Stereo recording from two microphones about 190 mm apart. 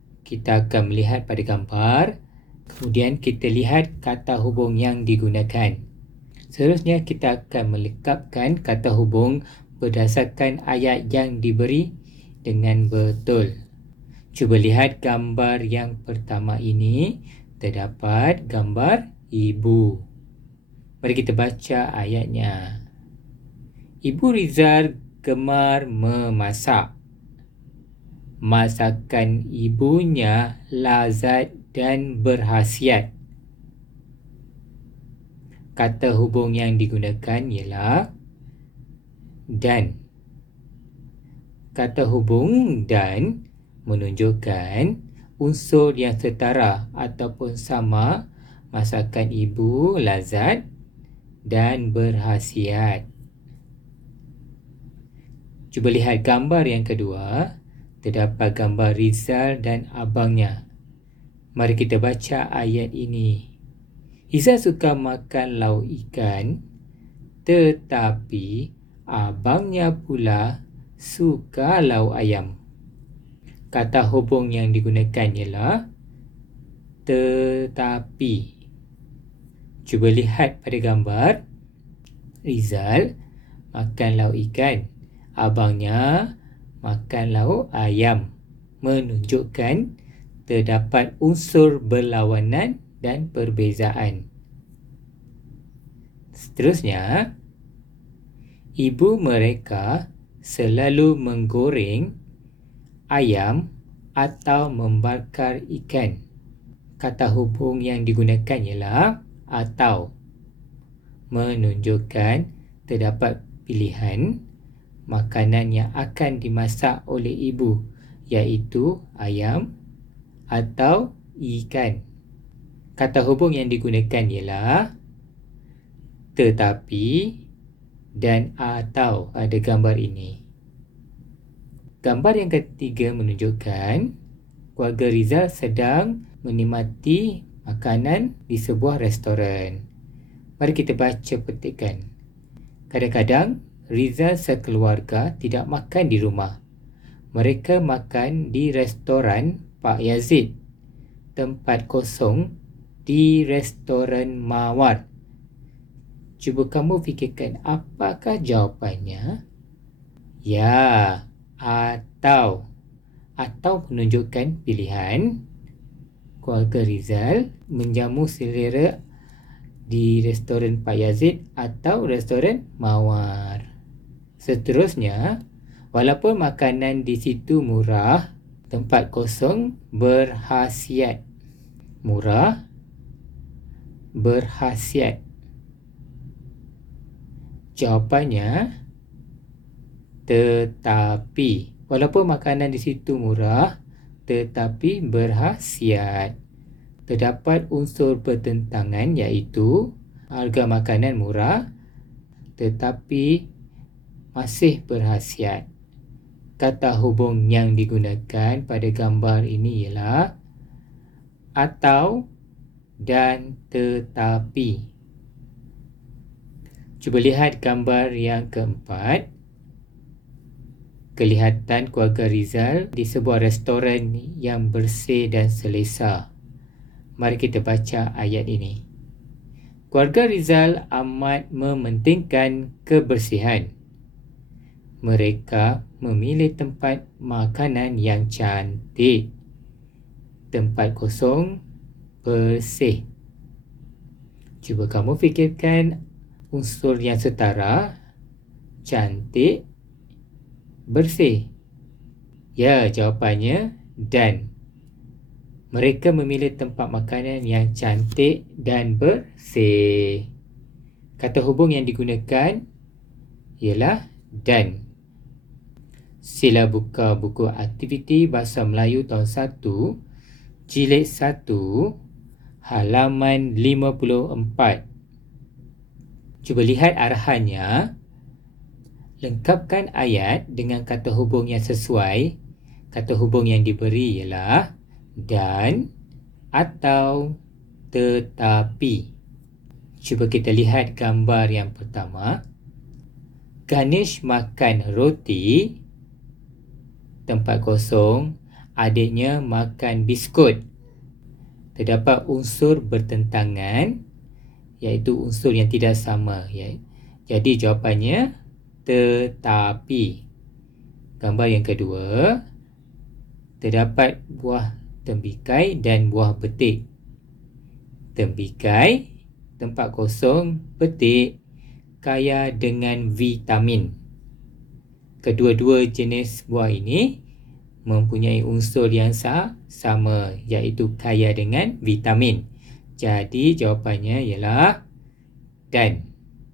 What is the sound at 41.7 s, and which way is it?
Speech, 40° left (ahead or behind).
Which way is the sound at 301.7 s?
45° left (ahead or behind).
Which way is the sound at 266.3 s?
45° left (ahead or behind).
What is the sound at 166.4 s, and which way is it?
Speech, 40° left (ahead or behind).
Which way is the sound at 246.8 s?
40° left (ahead or behind).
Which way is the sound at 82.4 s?
40° left (ahead or behind).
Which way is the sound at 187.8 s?
40° left (ahead or behind).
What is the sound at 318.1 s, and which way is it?
Speech, 40° left (ahead or behind).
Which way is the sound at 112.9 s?
40° left (ahead or behind).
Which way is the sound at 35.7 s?
40° left (ahead or behind).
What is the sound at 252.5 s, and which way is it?
Speech, 45° left (ahead or behind).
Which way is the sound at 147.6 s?
40° left (ahead or behind).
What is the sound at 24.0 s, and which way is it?
Speech, 40° left (ahead or behind).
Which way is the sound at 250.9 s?
45° left (ahead or behind).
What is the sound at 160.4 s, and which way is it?
Speech, 40° left (ahead or behind).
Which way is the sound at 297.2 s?
45° left (ahead or behind).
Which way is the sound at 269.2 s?
45° left (ahead or behind).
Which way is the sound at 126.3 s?
40° left (ahead or behind).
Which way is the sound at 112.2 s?
45° left (ahead or behind).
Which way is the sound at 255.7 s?
40° left (ahead or behind).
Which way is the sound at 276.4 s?
40° left (ahead or behind).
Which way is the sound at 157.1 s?
40° left (ahead or behind).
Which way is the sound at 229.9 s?
40° left (ahead or behind).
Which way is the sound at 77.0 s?
40° left (ahead or behind).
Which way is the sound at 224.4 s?
40° left (ahead or behind).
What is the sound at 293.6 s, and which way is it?
Speech, 40° left (ahead or behind).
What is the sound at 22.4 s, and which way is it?
Throat clearing, 40° left (ahead or behind).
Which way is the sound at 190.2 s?
40° left (ahead or behind).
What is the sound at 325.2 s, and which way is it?
Speech, 40° left (ahead or behind).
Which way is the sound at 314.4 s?
40° left (ahead or behind).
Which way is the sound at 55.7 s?
40° left (ahead or behind).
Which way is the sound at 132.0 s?
40° left (ahead or behind).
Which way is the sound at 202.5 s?
45° left (ahead or behind).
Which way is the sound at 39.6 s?
40° left (ahead or behind).